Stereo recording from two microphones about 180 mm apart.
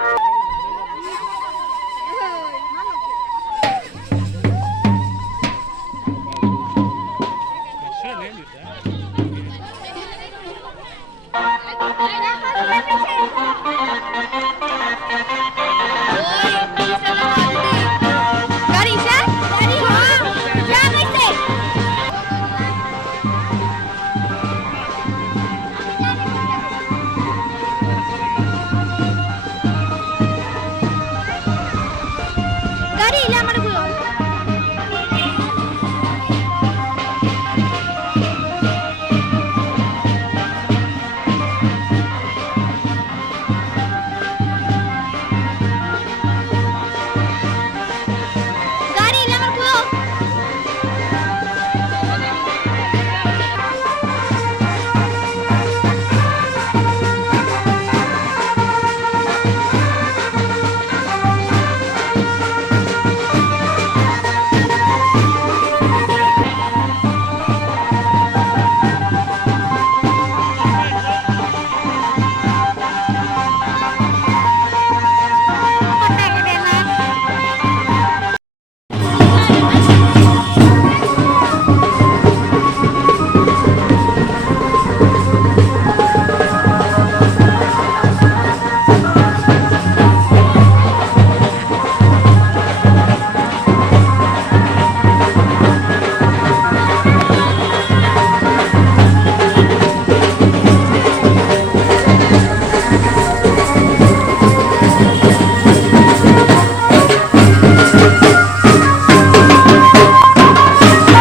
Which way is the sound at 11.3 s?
25° right (ahead or behind).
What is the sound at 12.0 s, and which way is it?
Music, 10° right (ahead or behind).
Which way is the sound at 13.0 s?
20° right (ahead or behind).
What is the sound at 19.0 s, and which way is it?
Music, centre (ahead or behind).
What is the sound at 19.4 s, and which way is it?
Music, 25° left (ahead or behind).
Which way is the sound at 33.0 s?
15° right (ahead or behind).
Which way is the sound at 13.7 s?
Centre (ahead or behind).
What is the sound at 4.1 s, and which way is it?
Music, 65° right (ahead or behind).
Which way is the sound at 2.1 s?
65° right (ahead or behind).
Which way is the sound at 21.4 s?
Centre (ahead or behind).